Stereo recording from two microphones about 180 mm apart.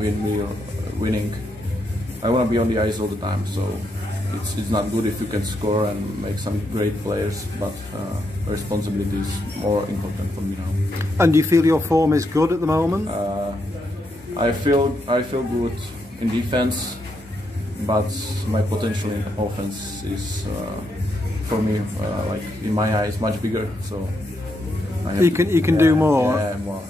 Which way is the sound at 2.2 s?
25° right (ahead or behind).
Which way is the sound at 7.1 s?
15° right (ahead or behind).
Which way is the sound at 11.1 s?
15° right (ahead or behind).